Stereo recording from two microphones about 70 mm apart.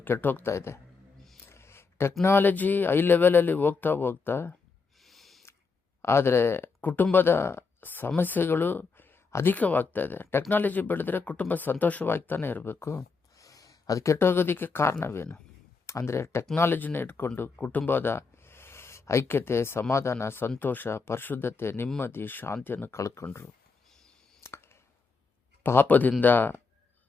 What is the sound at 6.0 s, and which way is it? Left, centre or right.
Speech, left.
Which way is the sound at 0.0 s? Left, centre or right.
Left.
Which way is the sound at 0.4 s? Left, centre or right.
Left.